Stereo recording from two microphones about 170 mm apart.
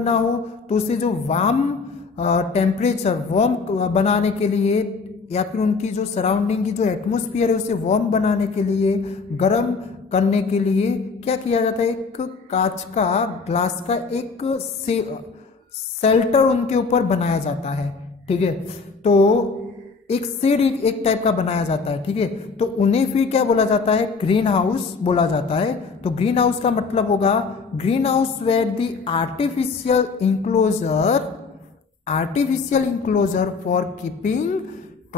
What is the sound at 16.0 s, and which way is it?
Speech, 35° left (ahead or behind).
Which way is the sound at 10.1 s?
35° left (ahead or behind).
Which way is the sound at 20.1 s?
35° left (ahead or behind).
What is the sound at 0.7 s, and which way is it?
Speech, 35° left (ahead or behind).